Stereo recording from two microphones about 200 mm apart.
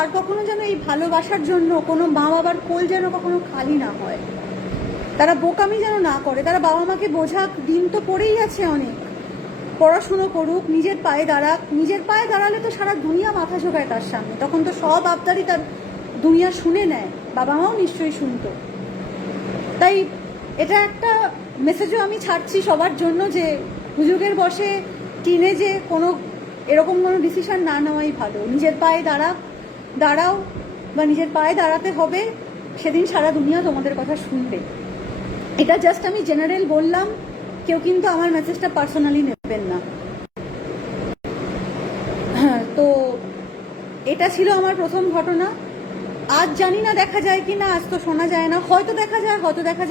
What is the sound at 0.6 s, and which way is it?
A woman's voice, 15° right (ahead or behind).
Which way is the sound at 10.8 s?
15° right (ahead or behind).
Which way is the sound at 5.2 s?
15° right (ahead or behind).